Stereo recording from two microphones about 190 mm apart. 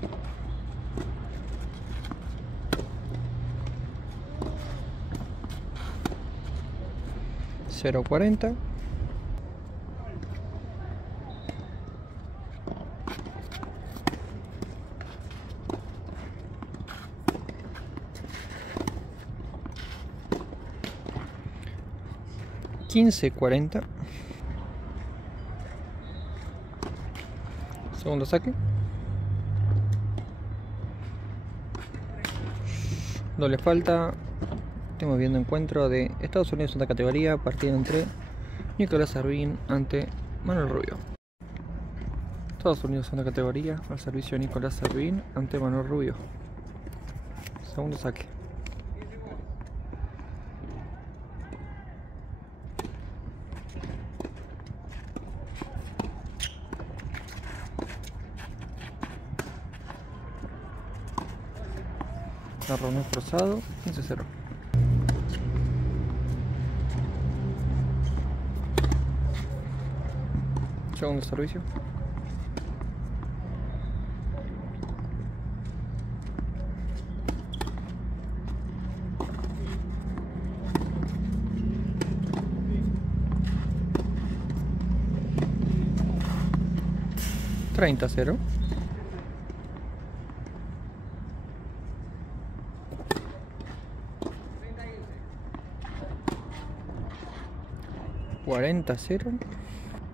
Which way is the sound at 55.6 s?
25° left (ahead or behind).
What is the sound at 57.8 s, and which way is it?
Basketball bounce, 10° left (ahead or behind).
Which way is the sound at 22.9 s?
5° right (ahead or behind).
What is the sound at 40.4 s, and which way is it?
Speech, 5° right (ahead or behind).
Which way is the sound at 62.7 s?
5° right (ahead or behind).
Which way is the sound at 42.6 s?
5° right (ahead or behind).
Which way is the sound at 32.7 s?
Centre (ahead or behind).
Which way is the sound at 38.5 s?
5° right (ahead or behind).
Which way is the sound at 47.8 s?
5° right (ahead or behind).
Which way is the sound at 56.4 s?
50° right (ahead or behind).